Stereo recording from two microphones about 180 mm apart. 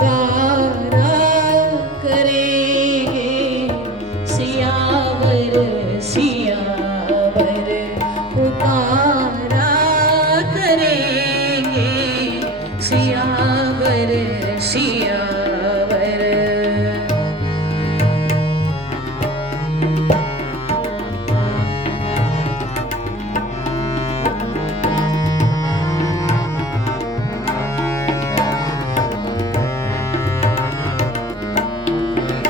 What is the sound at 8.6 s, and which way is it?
Music, 50° right (ahead or behind).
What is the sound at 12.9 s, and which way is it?
Music, 65° right (ahead or behind).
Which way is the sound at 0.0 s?
45° right (ahead or behind).